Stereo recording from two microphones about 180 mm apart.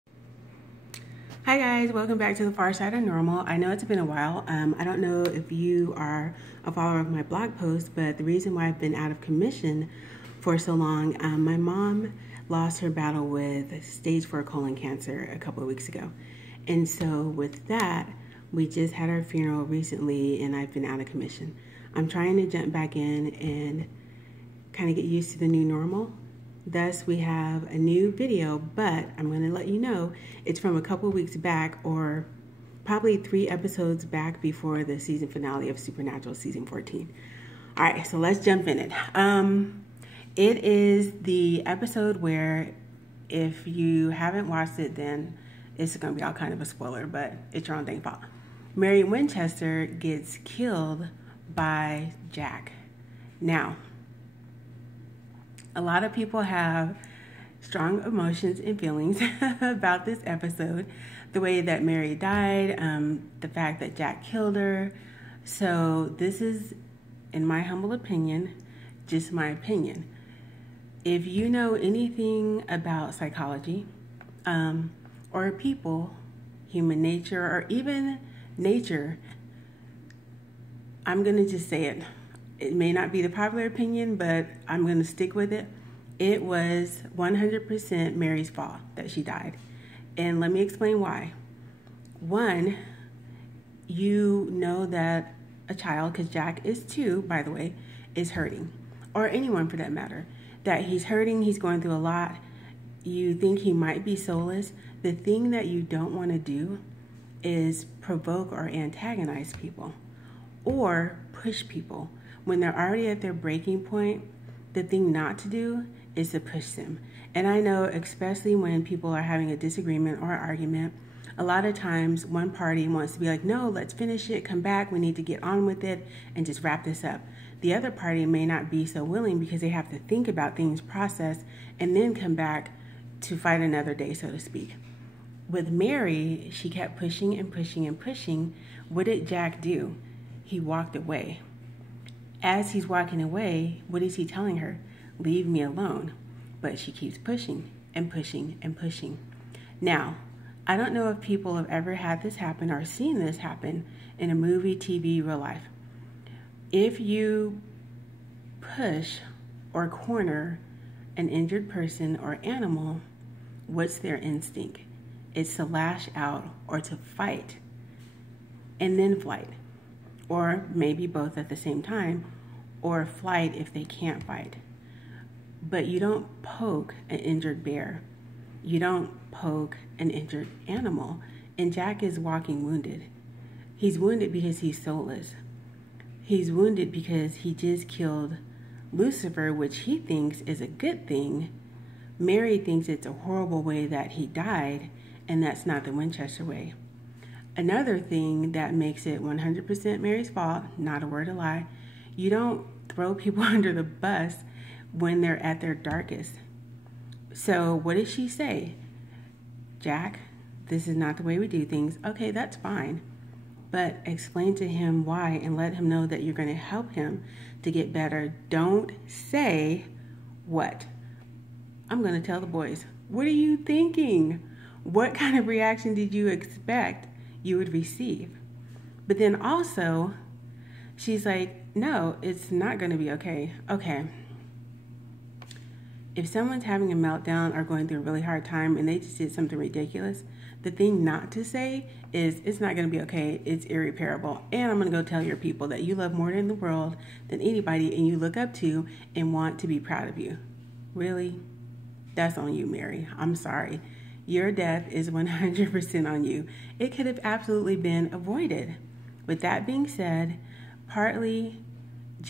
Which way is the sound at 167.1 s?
10° right (ahead or behind).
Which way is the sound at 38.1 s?
10° left (ahead or behind).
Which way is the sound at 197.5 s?
Centre (ahead or behind).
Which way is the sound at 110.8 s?
Centre (ahead or behind).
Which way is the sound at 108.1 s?
Centre (ahead or behind).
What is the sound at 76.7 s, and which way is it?
Speech, 5° left (ahead or behind).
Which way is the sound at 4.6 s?
10° left (ahead or behind).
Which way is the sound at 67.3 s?
Centre (ahead or behind).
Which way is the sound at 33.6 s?
15° left (ahead or behind).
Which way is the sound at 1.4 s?
Centre (ahead or behind).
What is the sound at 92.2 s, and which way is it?
Speech, centre (ahead or behind).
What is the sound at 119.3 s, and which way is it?
A woman's voice, centre (ahead or behind).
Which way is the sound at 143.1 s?
5° right (ahead or behind).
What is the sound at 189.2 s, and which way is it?
Speech, centre (ahead or behind).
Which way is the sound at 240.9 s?
Centre (ahead or behind).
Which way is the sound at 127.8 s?
Centre (ahead or behind).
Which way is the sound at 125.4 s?
Centre (ahead or behind).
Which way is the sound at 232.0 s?
10° left (ahead or behind).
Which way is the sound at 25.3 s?
5° left (ahead or behind).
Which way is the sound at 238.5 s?
Centre (ahead or behind).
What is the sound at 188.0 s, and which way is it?
Speech, 5° right (ahead or behind).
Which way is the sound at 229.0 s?
Centre (ahead or behind).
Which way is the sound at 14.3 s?
5° left (ahead or behind).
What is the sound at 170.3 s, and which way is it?
Speech, 5° right (ahead or behind).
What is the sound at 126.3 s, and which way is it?
Speech, 10° left (ahead or behind).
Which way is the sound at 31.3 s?
5° left (ahead or behind).